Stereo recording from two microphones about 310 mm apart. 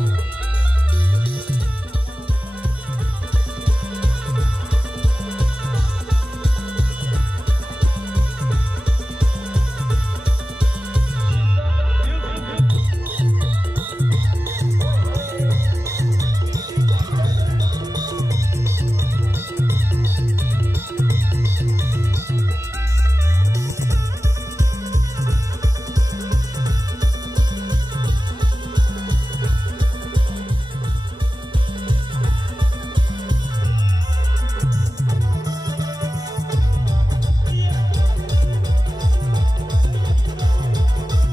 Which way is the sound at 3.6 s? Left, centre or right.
Centre.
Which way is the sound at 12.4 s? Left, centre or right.
Centre.